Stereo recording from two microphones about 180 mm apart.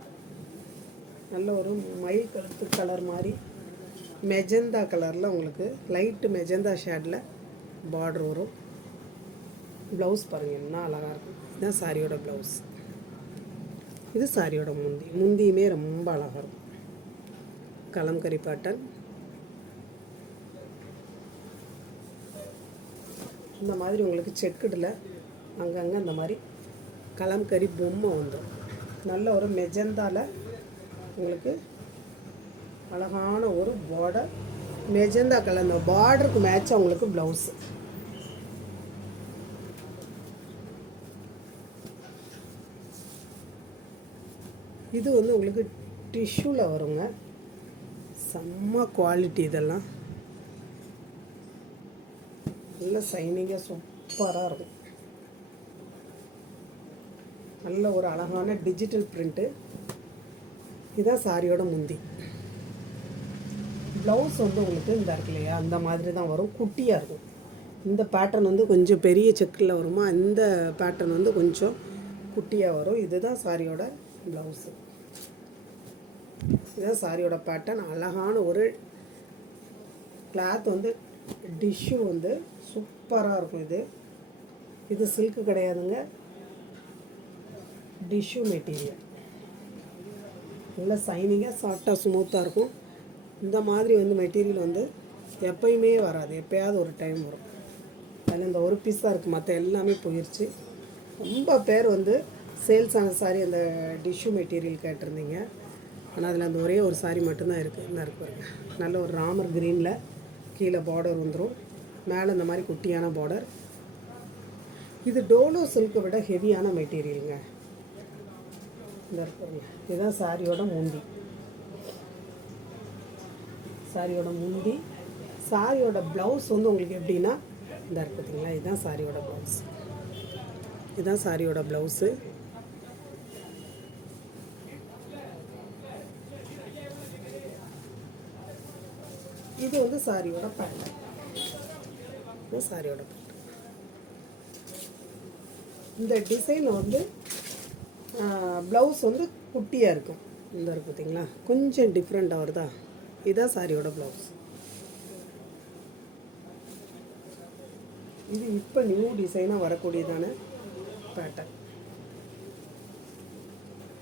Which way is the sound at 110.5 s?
70° right (ahead or behind).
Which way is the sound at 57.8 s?
60° right (ahead or behind).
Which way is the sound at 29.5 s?
65° right (ahead or behind).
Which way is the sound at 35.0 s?
75° right (ahead or behind).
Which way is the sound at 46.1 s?
60° right (ahead or behind).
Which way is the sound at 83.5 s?
65° right (ahead or behind).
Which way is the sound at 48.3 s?
50° right (ahead or behind).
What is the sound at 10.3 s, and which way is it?
Speech, 45° right (ahead or behind).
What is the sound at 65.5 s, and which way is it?
Speech, 40° right (ahead or behind).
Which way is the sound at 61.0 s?
60° right (ahead or behind).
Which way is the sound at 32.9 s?
65° right (ahead or behind).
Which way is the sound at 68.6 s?
60° right (ahead or behind).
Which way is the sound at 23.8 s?
60° right (ahead or behind).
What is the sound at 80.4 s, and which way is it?
A woman's voice, 60° right (ahead or behind).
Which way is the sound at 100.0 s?
55° right (ahead or behind).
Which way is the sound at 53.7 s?
40° right (ahead or behind).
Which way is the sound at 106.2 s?
65° right (ahead or behind).